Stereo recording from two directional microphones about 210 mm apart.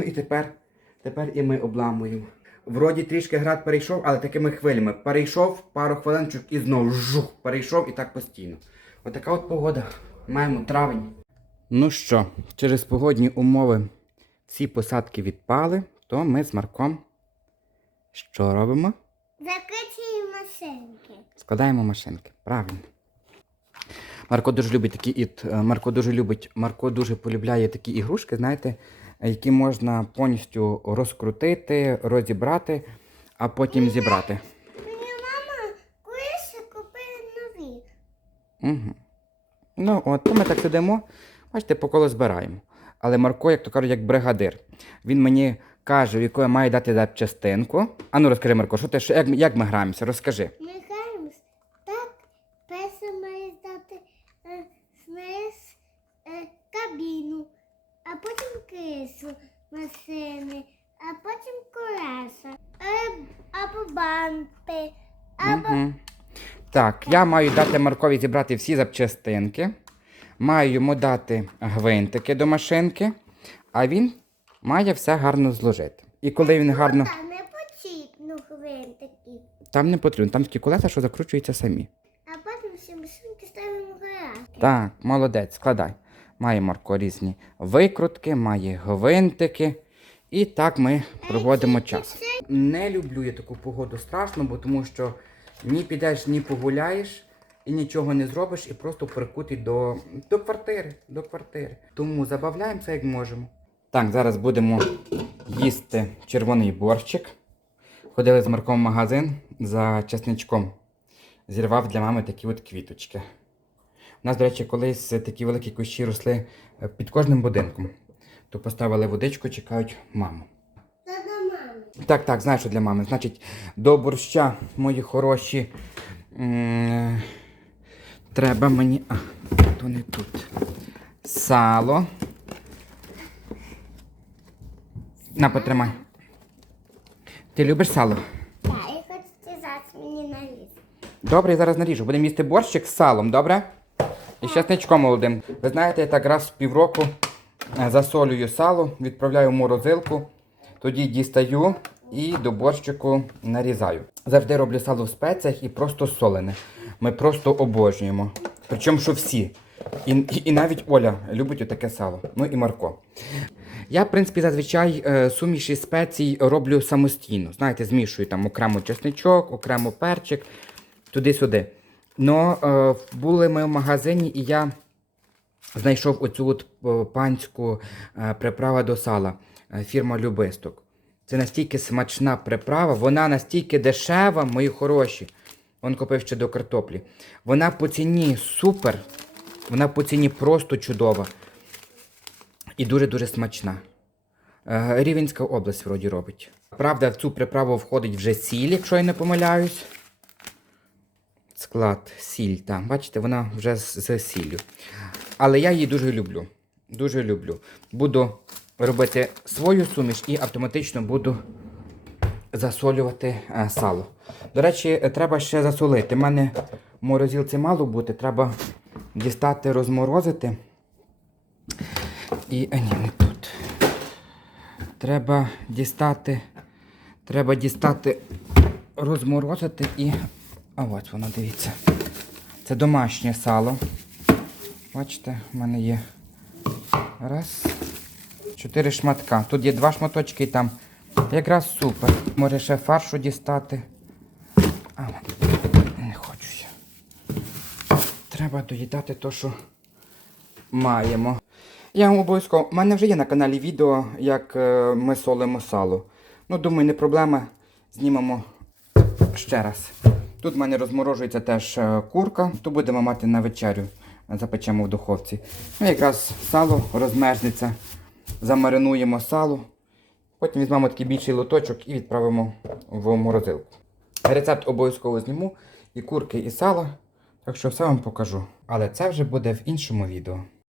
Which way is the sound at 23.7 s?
Centre (ahead or behind).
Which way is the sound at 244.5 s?
Centre (ahead or behind).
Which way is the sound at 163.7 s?
Centre (ahead or behind).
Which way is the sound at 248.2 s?
Centre (ahead or behind).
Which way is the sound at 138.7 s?
25° left (ahead or behind).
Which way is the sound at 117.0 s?
5° left (ahead or behind).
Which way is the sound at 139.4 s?
10° left (ahead or behind).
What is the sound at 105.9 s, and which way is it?
Speech, 5° left (ahead or behind).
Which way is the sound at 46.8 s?
5° left (ahead or behind).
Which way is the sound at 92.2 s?
5° left (ahead or behind).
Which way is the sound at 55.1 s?
Centre (ahead or behind).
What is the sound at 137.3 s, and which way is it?
Speech, 5° right (ahead or behind).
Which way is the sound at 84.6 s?
10° right (ahead or behind).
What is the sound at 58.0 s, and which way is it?
Hands, centre (ahead or behind).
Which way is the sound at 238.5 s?
Centre (ahead or behind).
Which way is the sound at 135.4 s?
5° left (ahead or behind).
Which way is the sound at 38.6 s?
Centre (ahead or behind).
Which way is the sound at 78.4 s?
5° left (ahead or behind).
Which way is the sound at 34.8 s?
10° left (ahead or behind).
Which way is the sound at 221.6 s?
Centre (ahead or behind).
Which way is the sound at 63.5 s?
5° left (ahead or behind).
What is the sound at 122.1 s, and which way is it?
Speech, centre (ahead or behind).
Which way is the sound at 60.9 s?
5° left (ahead or behind).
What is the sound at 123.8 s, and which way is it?
Speech, 10° left (ahead or behind).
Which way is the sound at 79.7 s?
35° right (ahead or behind).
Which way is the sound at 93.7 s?
10° left (ahead or behind).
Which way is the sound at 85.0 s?
5° left (ahead or behind).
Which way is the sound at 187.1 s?
Centre (ahead or behind).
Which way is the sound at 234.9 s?
5° right (ahead or behind).